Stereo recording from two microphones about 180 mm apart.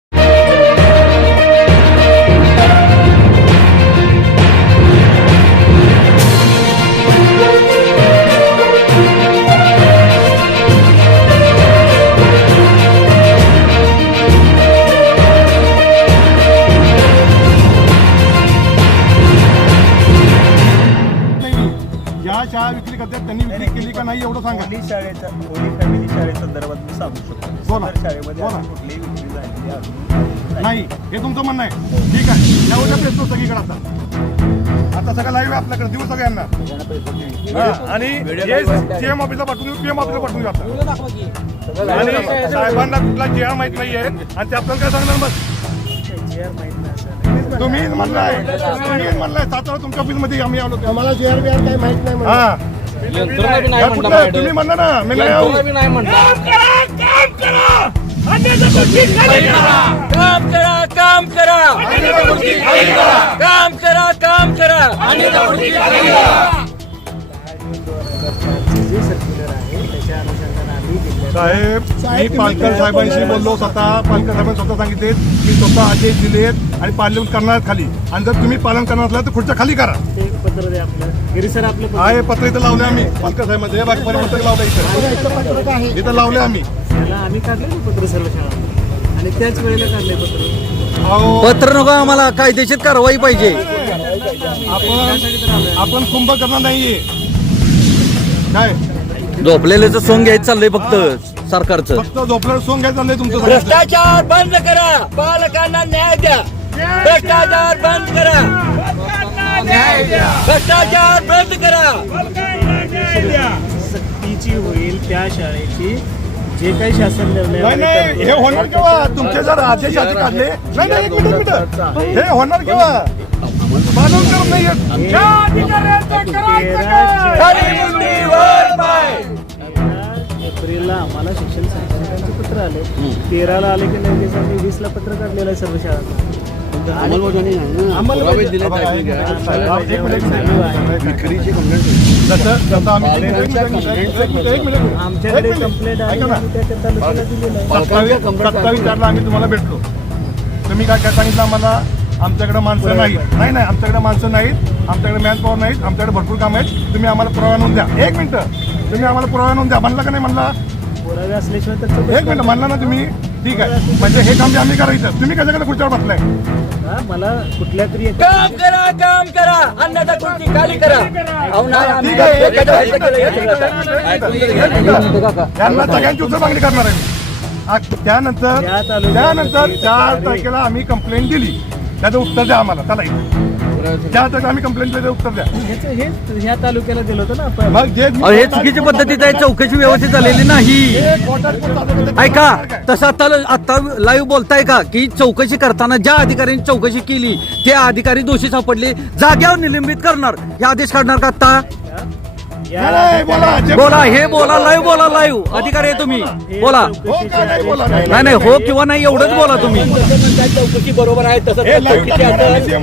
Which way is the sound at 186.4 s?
25° left (ahead or behind).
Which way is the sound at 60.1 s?
30° left (ahead or behind).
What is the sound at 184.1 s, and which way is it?
Speech, 15° right (ahead or behind).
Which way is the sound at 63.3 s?
30° left (ahead or behind).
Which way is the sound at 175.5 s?
15° right (ahead or behind).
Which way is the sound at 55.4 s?
25° right (ahead or behind).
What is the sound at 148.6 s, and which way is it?
Speech, 10° right (ahead or behind).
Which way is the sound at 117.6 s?
40° right (ahead or behind).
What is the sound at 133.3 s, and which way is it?
Speech, 20° left (ahead or behind).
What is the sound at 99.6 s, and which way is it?
A man's voice, 15° left (ahead or behind).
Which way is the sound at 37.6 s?
10° left (ahead or behind).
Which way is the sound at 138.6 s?
25° right (ahead or behind).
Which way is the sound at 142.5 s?
25° right (ahead or behind).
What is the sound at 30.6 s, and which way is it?
Speech, 20° left (ahead or behind).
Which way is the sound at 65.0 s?
25° right (ahead or behind).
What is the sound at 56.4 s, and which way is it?
Music, 45° left (ahead or behind).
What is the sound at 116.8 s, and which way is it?
A man's voice, 10° left (ahead or behind).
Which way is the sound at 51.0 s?
30° right (ahead or behind).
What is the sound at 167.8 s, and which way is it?
Speech, 30° left (ahead or behind).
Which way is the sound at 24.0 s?
25° left (ahead or behind).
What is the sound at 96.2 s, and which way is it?
Speech, 25° right (ahead or behind).